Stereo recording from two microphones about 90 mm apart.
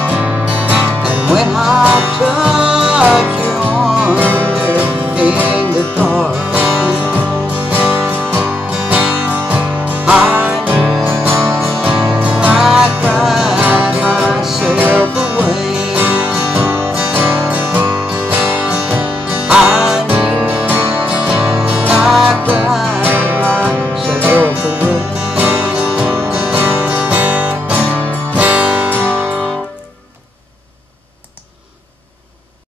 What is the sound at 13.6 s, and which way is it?
Music, 20° right (ahead or behind).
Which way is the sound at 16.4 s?
15° right (ahead or behind).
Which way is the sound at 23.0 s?
25° right (ahead or behind).